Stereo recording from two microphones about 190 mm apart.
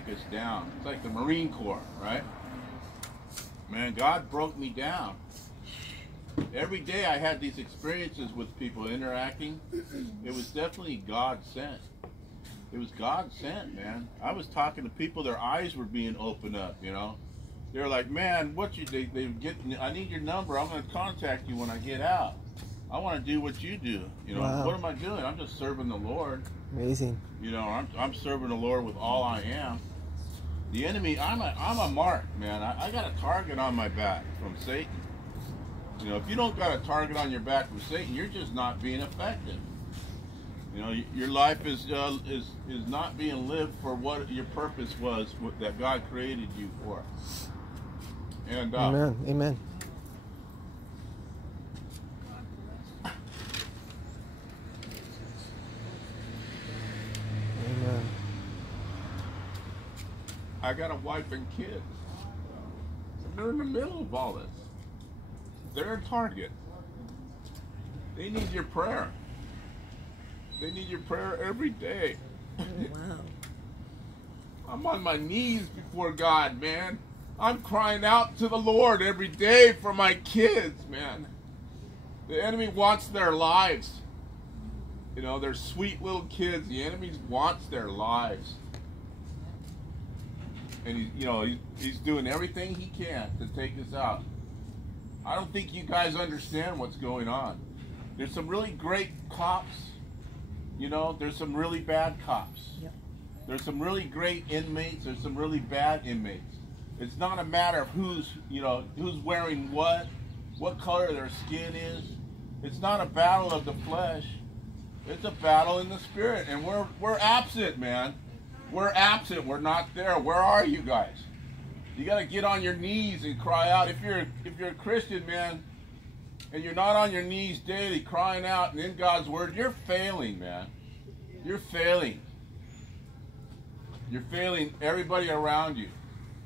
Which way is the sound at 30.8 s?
10° left (ahead or behind).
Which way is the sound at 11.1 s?
10° left (ahead or behind).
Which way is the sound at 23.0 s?
5° left (ahead or behind).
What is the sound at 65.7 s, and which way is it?
Speech, 5° left (ahead or behind).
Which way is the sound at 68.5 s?
5° left (ahead or behind).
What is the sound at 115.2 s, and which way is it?
A man's voice, 10° left (ahead or behind).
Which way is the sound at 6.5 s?
10° left (ahead or behind).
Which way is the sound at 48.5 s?
5° left (ahead or behind).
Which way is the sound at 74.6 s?
15° left (ahead or behind).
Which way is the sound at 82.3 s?
10° left (ahead or behind).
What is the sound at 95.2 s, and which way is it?
A man's voice, 15° left (ahead or behind).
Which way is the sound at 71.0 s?
5° left (ahead or behind).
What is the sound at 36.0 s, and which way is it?
A man's voice, 10° left (ahead or behind).